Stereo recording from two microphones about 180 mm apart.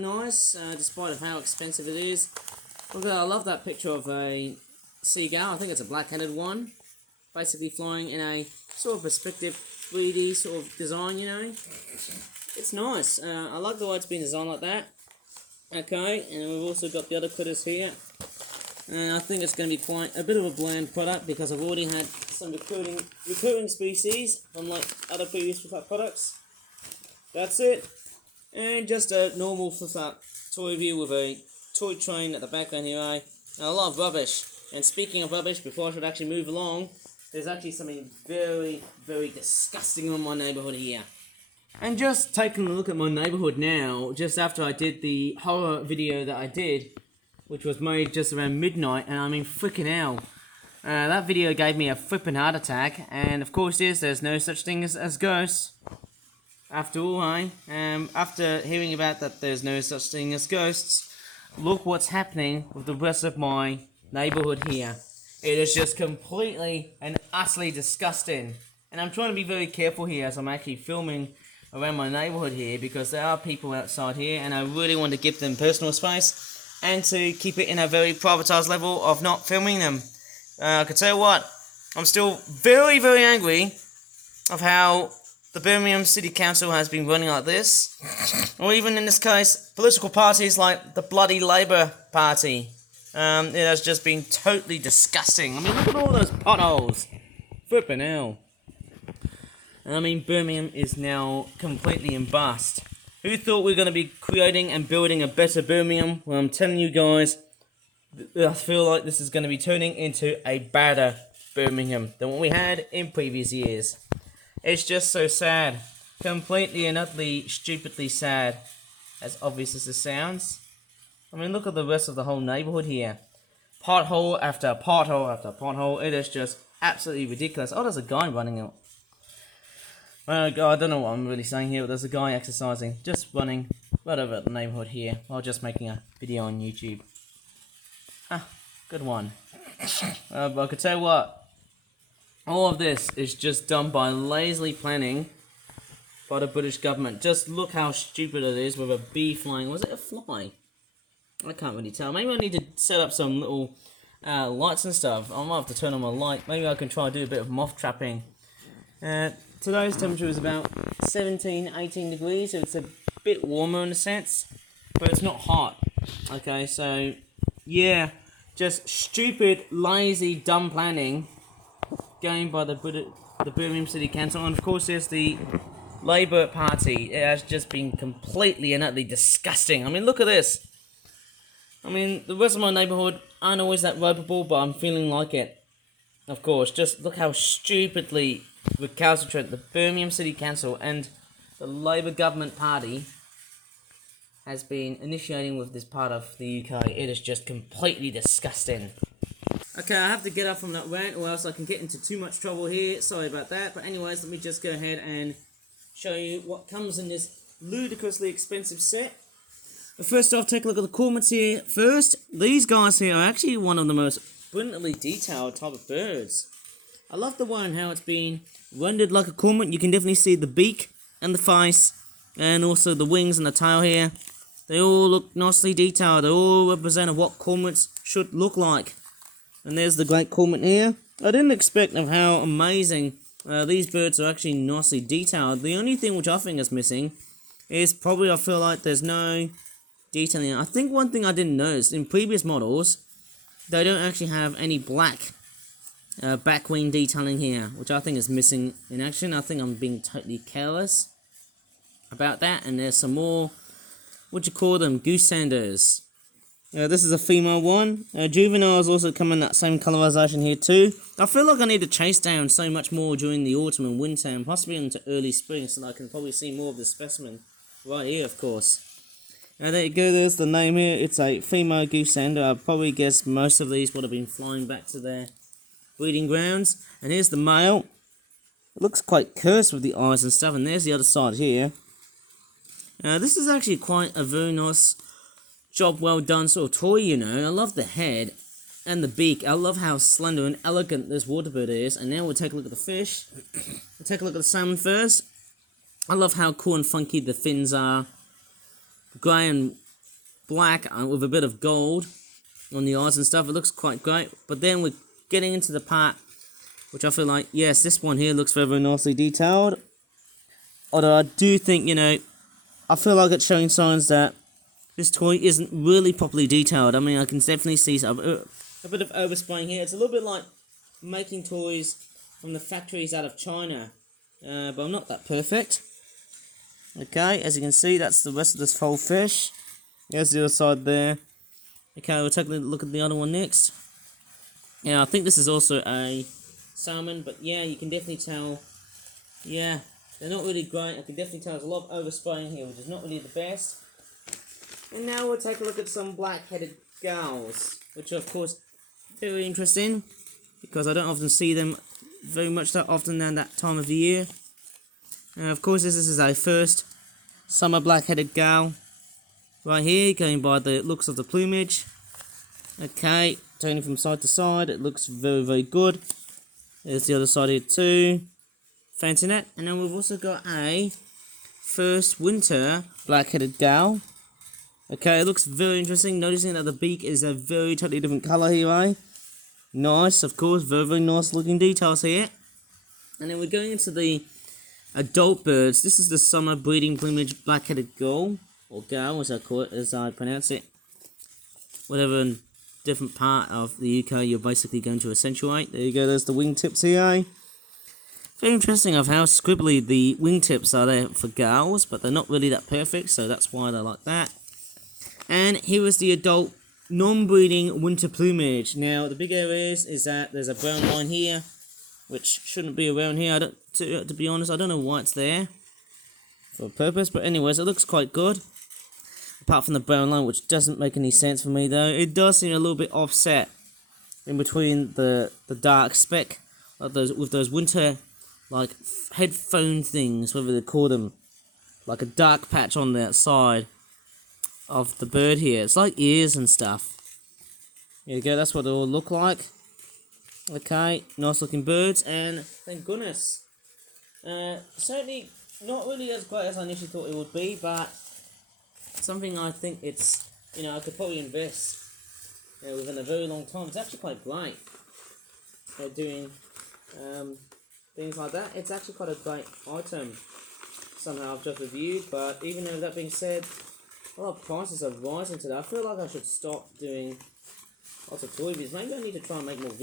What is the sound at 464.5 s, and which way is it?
Speech, 15° right (ahead or behind).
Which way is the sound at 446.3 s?
35° right (ahead or behind).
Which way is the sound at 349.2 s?
45° right (ahead or behind).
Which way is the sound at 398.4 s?
40° right (ahead or behind).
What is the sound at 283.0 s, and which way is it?
Speech, 45° right (ahead or behind).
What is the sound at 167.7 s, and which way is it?
Speech, 5° right (ahead or behind).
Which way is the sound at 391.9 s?
50° right (ahead or behind).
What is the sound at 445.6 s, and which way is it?
Speech, 30° right (ahead or behind).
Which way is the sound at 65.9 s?
10° right (ahead or behind).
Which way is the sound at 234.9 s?
45° right (ahead or behind).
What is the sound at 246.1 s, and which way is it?
Speech, 60° right (ahead or behind).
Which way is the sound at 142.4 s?
5° right (ahead or behind).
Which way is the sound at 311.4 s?
30° right (ahead or behind).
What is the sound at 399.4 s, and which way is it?
A man's voice, 40° right (ahead or behind).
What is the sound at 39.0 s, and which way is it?
Speech, 20° right (ahead or behind).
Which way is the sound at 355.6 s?
50° right (ahead or behind).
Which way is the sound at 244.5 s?
65° right (ahead or behind).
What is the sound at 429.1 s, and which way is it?
Speech, 40° right (ahead or behind).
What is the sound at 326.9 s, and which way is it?
Speech, 20° right (ahead or behind).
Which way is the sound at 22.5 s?
50° right (ahead or behind).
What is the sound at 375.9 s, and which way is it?
Speech, 50° right (ahead or behind).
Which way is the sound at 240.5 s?
45° right (ahead or behind).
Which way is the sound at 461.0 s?
20° right (ahead or behind).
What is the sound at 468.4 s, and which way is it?
Speech, 20° right (ahead or behind).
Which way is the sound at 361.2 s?
45° right (ahead or behind).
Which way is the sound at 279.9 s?
35° right (ahead or behind).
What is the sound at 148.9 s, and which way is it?
Speech, 45° right (ahead or behind).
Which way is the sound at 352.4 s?
55° right (ahead or behind).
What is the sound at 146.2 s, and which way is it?
Speech, 20° right (ahead or behind).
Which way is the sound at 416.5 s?
25° right (ahead or behind).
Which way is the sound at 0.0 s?
25° right (ahead or behind).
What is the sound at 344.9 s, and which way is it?
Speech, 20° right (ahead or behind).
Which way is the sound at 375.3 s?
45° right (ahead or behind).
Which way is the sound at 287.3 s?
60° right (ahead or behind).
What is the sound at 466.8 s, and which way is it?
Speech, 20° right (ahead or behind).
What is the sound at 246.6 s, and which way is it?
Speech, 70° right (ahead or behind).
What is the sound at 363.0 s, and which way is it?
Speech, 35° right (ahead or behind).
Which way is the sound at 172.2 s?
25° right (ahead or behind).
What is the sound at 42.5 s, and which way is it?
Speech, 20° right (ahead or behind).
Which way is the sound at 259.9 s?
25° right (ahead or behind).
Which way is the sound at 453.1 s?
35° right (ahead or behind).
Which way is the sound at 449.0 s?
45° right (ahead or behind).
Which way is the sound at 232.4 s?
45° right (ahead or behind).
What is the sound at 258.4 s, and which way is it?
Speech, 35° right (ahead or behind).